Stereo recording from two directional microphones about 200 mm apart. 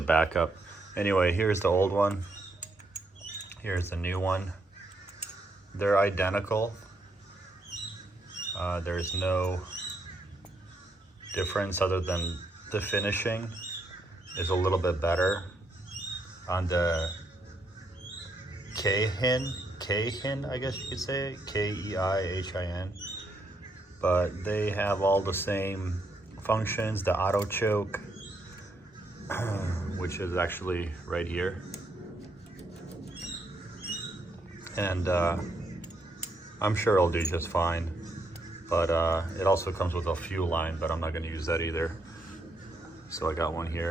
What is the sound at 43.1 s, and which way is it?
Speech, 15° left (ahead or behind).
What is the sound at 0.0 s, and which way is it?
Speech, 5° left (ahead or behind).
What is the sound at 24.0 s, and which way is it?
Speech, 10° left (ahead or behind).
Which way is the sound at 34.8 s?
15° left (ahead or behind).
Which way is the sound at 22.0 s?
20° left (ahead or behind).